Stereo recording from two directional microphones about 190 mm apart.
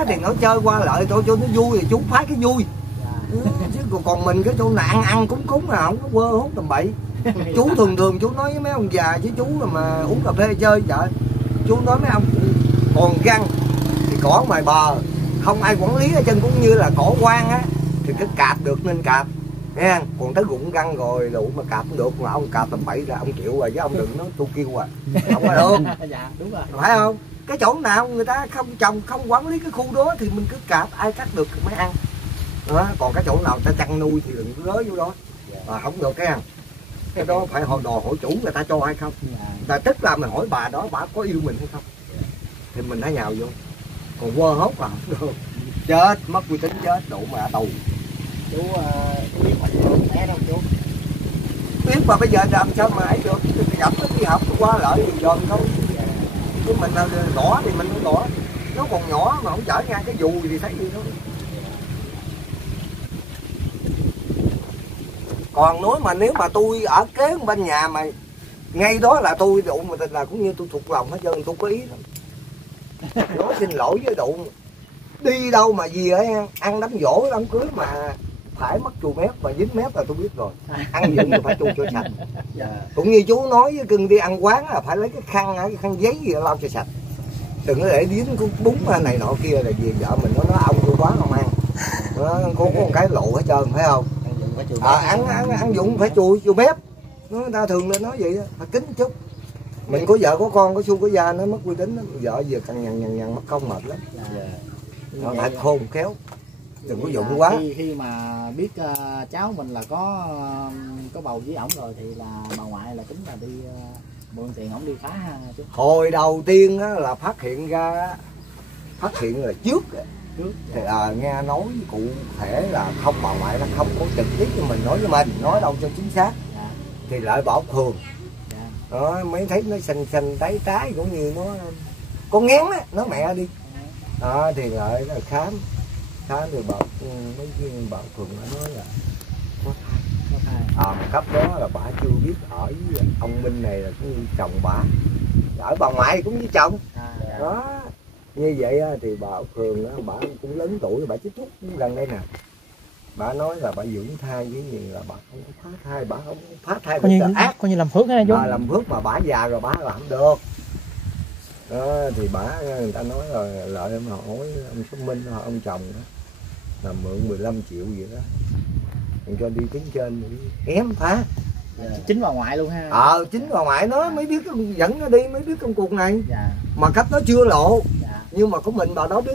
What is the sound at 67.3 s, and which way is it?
Speech, 5° right (ahead or behind).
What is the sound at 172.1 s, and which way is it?
Speech, 50° right (ahead or behind).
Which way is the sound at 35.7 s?
10° right (ahead or behind).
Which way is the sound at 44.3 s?
10° right (ahead or behind).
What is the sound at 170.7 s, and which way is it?
Speech, 15° right (ahead or behind).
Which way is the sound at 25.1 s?
50° right (ahead or behind).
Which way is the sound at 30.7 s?
5° right (ahead or behind).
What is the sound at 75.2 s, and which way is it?
Speech, 15° right (ahead or behind).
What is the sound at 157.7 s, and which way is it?
Speech, 5° left (ahead or behind).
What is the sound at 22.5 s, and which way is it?
Speech, 5° right (ahead or behind).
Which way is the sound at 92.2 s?
15° right (ahead or behind).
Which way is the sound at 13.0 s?
5° right (ahead or behind).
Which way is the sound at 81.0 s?
60° right (ahead or behind).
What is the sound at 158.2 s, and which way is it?
Speech, 15° right (ahead or behind).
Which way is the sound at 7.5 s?
5° right (ahead or behind).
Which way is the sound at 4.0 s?
5° right (ahead or behind).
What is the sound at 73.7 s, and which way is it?
Speech, 5° right (ahead or behind).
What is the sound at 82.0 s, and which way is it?
Speech, 50° right (ahead or behind).